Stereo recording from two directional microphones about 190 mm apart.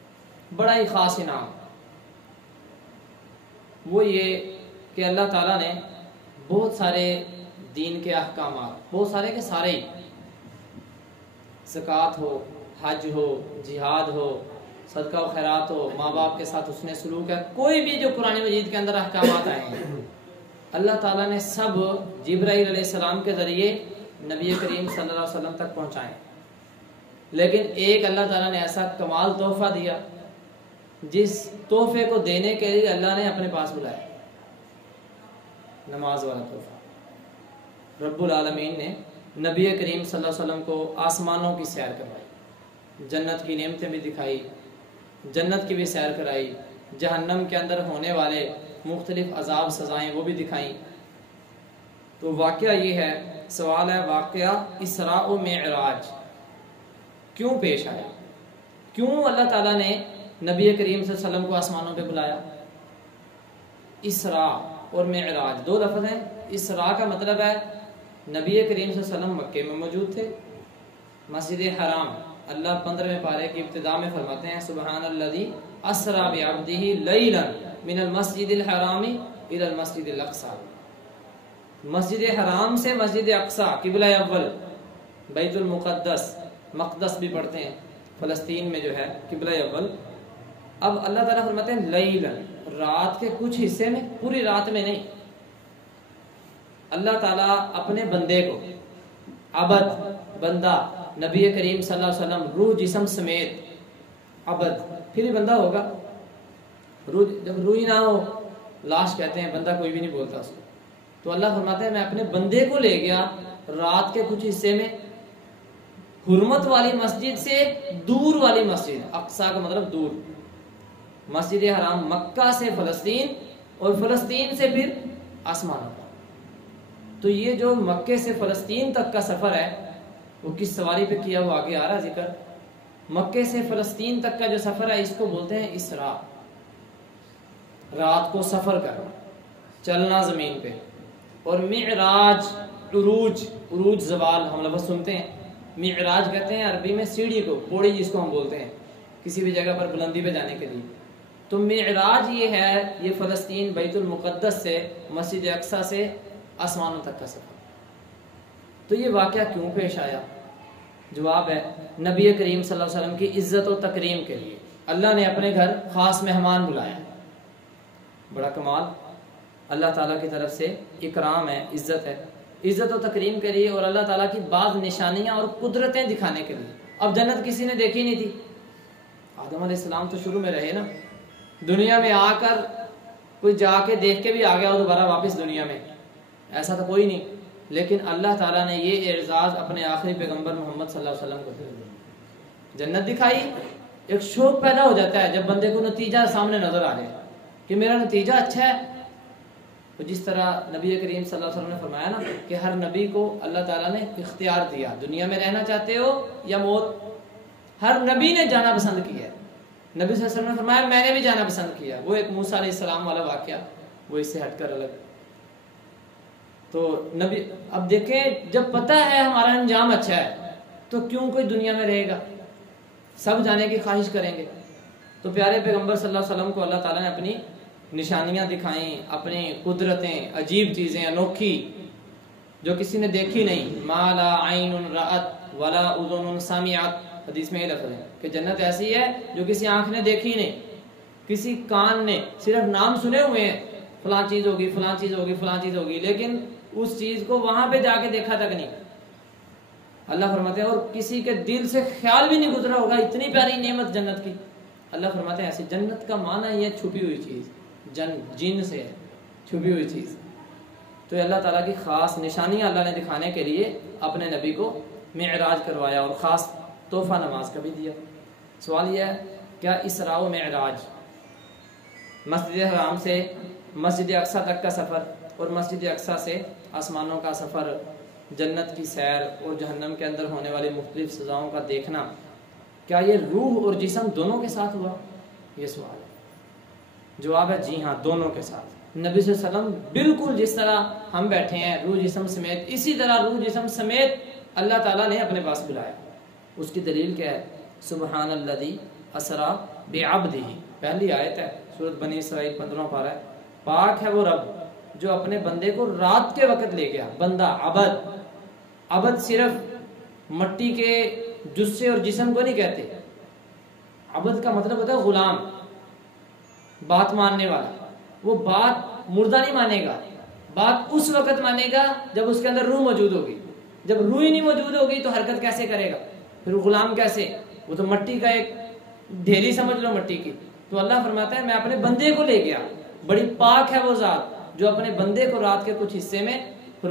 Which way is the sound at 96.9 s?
25° right (ahead or behind).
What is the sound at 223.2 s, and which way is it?
A man's voice, 25° right (ahead or behind).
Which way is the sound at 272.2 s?
20° right (ahead or behind).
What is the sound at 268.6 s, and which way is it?
Speech, 20° right (ahead or behind).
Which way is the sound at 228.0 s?
25° right (ahead or behind).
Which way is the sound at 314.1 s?
30° right (ahead or behind).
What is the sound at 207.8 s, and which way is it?
A man's voice, 30° right (ahead or behind).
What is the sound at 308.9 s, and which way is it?
A man's voice, 25° right (ahead or behind).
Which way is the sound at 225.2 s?
20° right (ahead or behind).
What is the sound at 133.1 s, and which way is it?
Speech, 25° right (ahead or behind).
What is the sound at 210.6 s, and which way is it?
A man's voice, 25° right (ahead or behind).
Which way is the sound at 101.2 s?
25° right (ahead or behind).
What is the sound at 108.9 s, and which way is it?
A man's voice, 25° right (ahead or behind).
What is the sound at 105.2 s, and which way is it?
A man's voice, 30° right (ahead or behind).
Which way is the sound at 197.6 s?
25° right (ahead or behind).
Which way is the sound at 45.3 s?
25° right (ahead or behind).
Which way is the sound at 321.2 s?
30° right (ahead or behind).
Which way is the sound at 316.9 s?
25° right (ahead or behind).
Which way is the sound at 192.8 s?
25° right (ahead or behind).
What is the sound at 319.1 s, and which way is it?
A man's voice, 30° right (ahead or behind).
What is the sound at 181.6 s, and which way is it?
A woman's voice, 25° right (ahead or behind).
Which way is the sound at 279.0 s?
25° right (ahead or behind).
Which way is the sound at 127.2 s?
25° right (ahead or behind).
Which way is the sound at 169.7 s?
20° right (ahead or behind).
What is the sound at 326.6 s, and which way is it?
A man's voice, 25° right (ahead or behind).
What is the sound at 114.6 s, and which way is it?
Speech, 25° right (ahead or behind).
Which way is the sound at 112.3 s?
25° right (ahead or behind).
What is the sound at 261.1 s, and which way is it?
Speech, 20° right (ahead or behind).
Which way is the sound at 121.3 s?
20° right (ahead or behind).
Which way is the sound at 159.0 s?
25° right (ahead or behind).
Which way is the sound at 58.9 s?
25° right (ahead or behind).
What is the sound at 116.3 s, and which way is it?
Speech, 25° right (ahead or behind).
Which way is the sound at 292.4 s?
25° right (ahead or behind).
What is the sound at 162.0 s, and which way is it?
A woman's voice, 20° right (ahead or behind).